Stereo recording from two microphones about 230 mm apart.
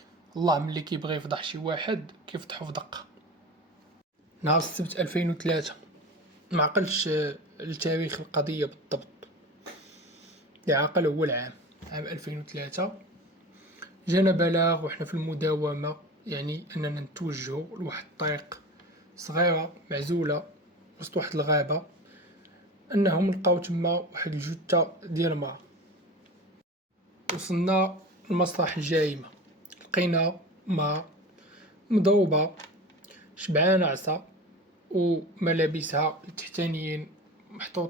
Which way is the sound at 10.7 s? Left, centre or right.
Centre.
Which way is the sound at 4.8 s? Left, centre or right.
Centre.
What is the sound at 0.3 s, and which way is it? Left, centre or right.
Speech, centre.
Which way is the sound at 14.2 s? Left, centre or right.
Centre.